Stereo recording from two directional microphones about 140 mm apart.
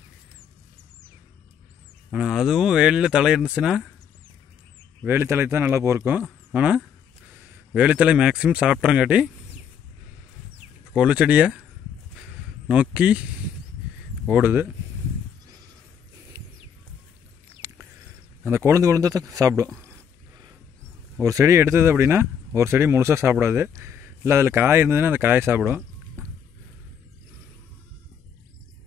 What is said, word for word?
ஆனால் அதுவும் வேலியில் தலை இருந்துச்சுன்னா வேலித்தலை தான் நல்லா பொறுக்கும். ஆனால் வேலித்தலை மேக்ஸிமம் சாப்பிட்றங்காட்டி கொள்ளுச்செடியை நோக்கி ஓடுது. அந்த கொழுந்து கொழுந்து தான் சாப்பிடும். ஒரு செடி எடுத்தது அப்படின்னா ஒரு செடி முழுசாக சாப்பிடாது. இல்லை அதில் காய் இருந்ததுன்னா அந்த காயை சாப்பிடும்.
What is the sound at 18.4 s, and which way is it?
Speech, 20° right (ahead or behind).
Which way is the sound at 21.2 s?
20° right (ahead or behind).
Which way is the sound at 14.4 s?
15° right (ahead or behind).